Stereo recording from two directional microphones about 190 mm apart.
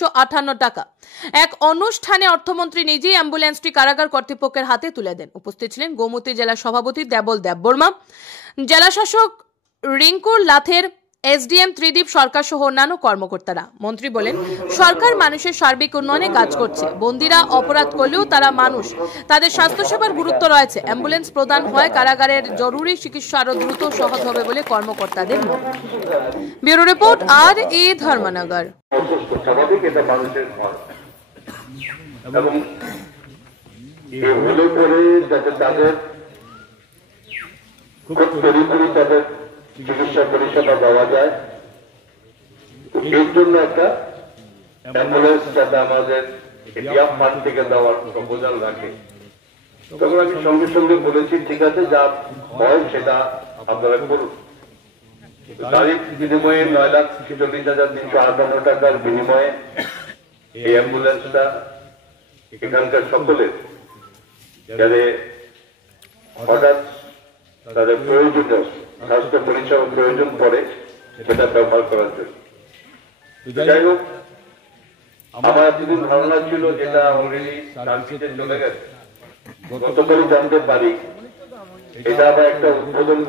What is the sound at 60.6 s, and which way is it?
A man's voice, 60° right (ahead or behind).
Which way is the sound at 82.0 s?
60° right (ahead or behind).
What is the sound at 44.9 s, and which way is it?
A man's voice, 60° right (ahead or behind).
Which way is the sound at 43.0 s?
60° right (ahead or behind).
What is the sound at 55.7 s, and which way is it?
A man's voice, 60° right (ahead or behind).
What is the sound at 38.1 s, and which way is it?
Speech, 60° right (ahead or behind).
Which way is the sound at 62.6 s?
60° right (ahead or behind).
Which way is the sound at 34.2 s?
60° right (ahead or behind).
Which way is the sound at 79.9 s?
60° right (ahead or behind).